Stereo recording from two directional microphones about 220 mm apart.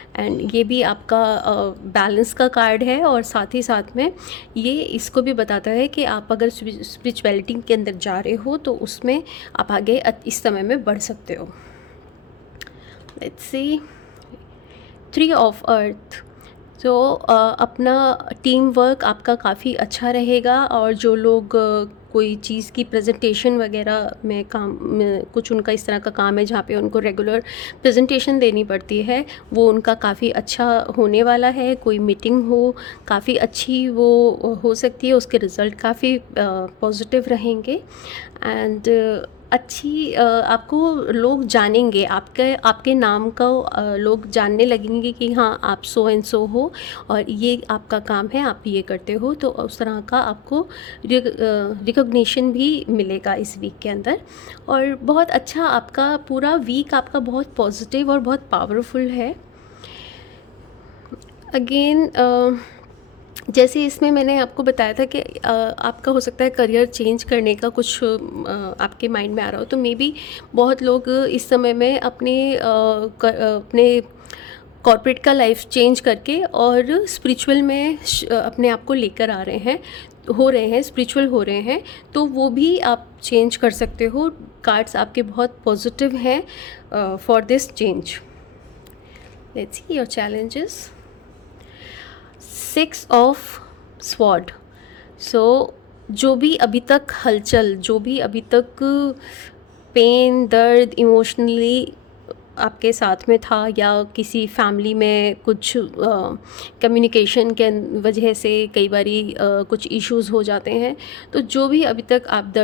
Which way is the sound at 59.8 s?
50° left (ahead or behind).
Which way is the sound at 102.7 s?
45° left (ahead or behind).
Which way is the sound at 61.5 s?
45° left (ahead or behind).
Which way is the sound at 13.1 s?
50° left (ahead or behind).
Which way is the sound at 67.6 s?
45° left (ahead or behind).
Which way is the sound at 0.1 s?
45° left (ahead or behind).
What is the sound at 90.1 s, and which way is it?
A woman's voice, 45° left (ahead or behind).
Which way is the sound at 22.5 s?
45° left (ahead or behind).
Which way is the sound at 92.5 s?
50° left (ahead or behind).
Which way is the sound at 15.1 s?
50° left (ahead or behind).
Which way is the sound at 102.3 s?
45° left (ahead or behind).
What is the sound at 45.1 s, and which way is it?
A woman's voice, 50° left (ahead or behind).